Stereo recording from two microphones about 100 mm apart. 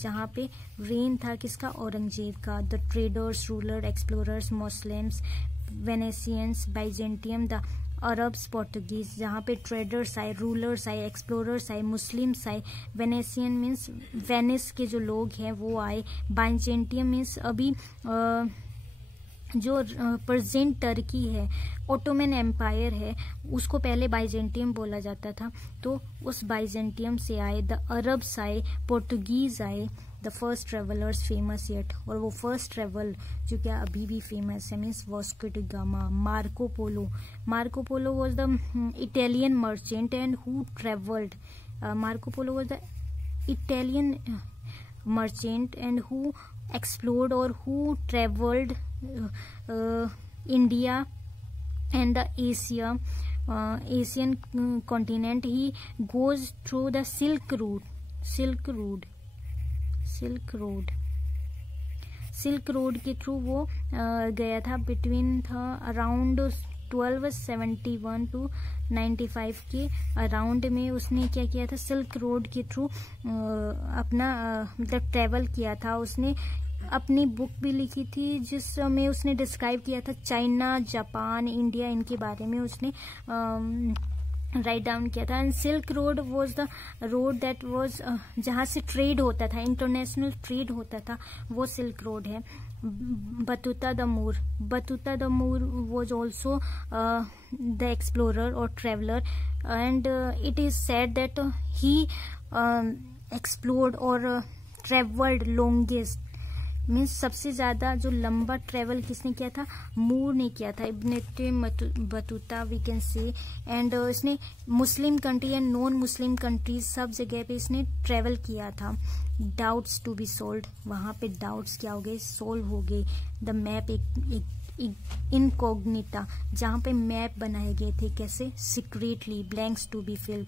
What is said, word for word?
जहाँ पे रेन था किसका, औरंगजेब का। The traders, ruler, explorers, Muslims, वेनेसियंस, Byzantium, the Arabs, Portuguese. जहाँ पे ट्रेडर्स आए, रूलर्स आए, एक्सप्लोरर्स आए, मुस्लिम्स आए, वेनेसियन मीन्स वेनिस के जो लोग हैं वो आए, बाइजेंटियम मीन्स अभी आ, जो प्रेजेंट टर्की है, ओटोमन एम्पायर है, उसको पहले बाइजेंटियम बोला जाता था, तो उस बाइजेंटियम से आए। द अरब्स आए, पोर्टुगीज आए, the first travellers famous yet, और वो फर्स्ट ट्रेवल जो क्या अभी भी फेमस है means Vasco D gamma, Marco Polo. Marco Polo was the Italian merchant and who travelled, Marco Polo was the Italian merchant and who explored or who traveled uh, uh, India and the Asia uh, Asian continent. He goes through the Silk Route, Silk Road, Silk Road, Silk Road के through वो uh, गया था, between था around twelve seventy one two ninety five के around में उसने क्या किया था, सिल्क रोड के थ्रू अपना मतलब ट्रेवल किया था। उसने अपनी बुक भी लिखी थी जिसमें उसने डिस्क्राइब किया था चाइना, जापान, इंडिया, इनके बारे में उसने राइट डाउन किया था। And silk road was the road that was जहाँ से ट्रेड होता था, इंटरनेशनल ट्रेड होता था, वो सिल्क रोड है। Battuta the Moore, Battuta the Moore was also the explorer और traveller and it is said that he explored और ट्रेवल्ड लॉन्गेस्ट, मीन्स सबसे ज्यादा जो लंबा ट्रेवल किसने किया था, मूर ने किया था, Ibn Battuta we can say. And इसने Muslim country and non Muslim countries सब जगह पे इसने ट्रेवल किया था। डाउट्स टू बी सोल्व, वहां पे डाउट्स क्या हो गए, सोल्व हो गए। द मैप एक इनकॉग्निटा, जहाँ पे मैप बनाए गए थे कैसे, secretly. Blanks to be filled,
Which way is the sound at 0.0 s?
20° right (ahead or behind).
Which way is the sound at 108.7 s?
25° right (ahead or behind).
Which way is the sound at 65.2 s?
20° right (ahead or behind).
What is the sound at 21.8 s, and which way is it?
A woman's voice, 20° right (ahead or behind).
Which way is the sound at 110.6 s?
5° right (ahead or behind).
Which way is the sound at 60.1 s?
20° right (ahead or behind).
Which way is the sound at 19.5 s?
20° right (ahead or behind).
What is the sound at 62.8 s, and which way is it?
A woman's voice, 15° right (ahead or behind).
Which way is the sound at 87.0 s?
20° right (ahead or behind).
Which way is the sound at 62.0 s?
20° right (ahead or behind).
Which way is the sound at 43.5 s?
20° right (ahead or behind).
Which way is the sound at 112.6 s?
30° right (ahead or behind).